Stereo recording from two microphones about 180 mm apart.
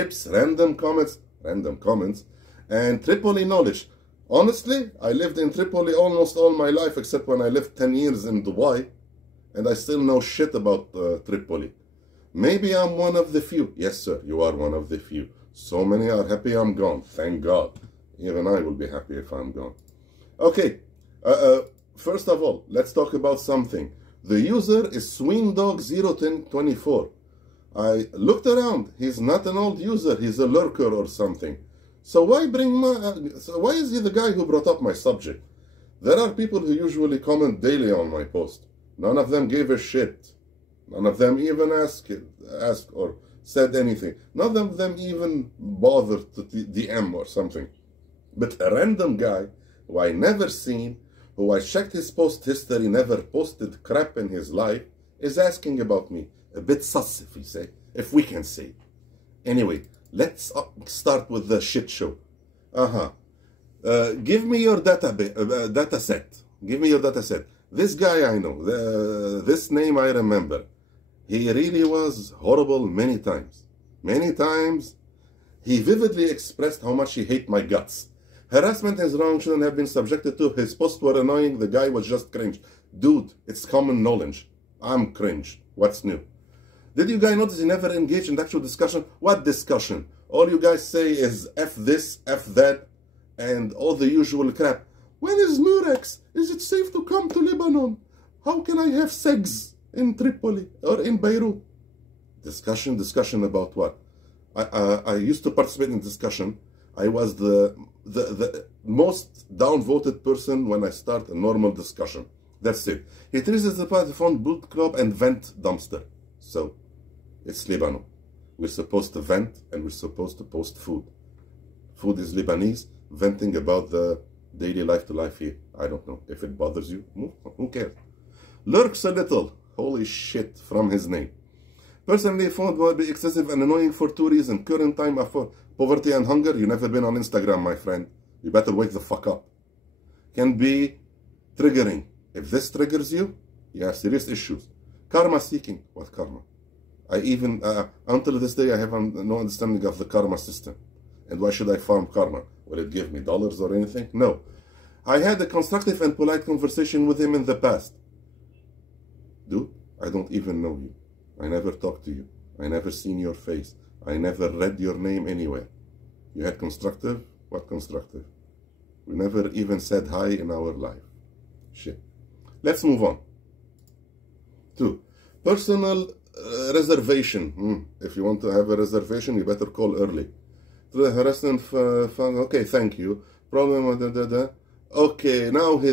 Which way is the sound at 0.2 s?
15° right (ahead or behind).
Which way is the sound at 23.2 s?
20° right (ahead or behind).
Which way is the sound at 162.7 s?
20° right (ahead or behind).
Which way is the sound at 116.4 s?
20° right (ahead or behind).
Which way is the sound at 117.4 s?
20° right (ahead or behind).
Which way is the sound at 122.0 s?
20° right (ahead or behind).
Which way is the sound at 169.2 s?
20° right (ahead or behind).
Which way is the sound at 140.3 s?
15° right (ahead or behind).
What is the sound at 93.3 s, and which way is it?
A man's voice, 15° right (ahead or behind).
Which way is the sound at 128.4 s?
15° right (ahead or behind).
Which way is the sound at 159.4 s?
20° right (ahead or behind).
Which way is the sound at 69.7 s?
20° right (ahead or behind).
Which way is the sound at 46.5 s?
20° right (ahead or behind).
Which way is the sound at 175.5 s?
15° right (ahead or behind).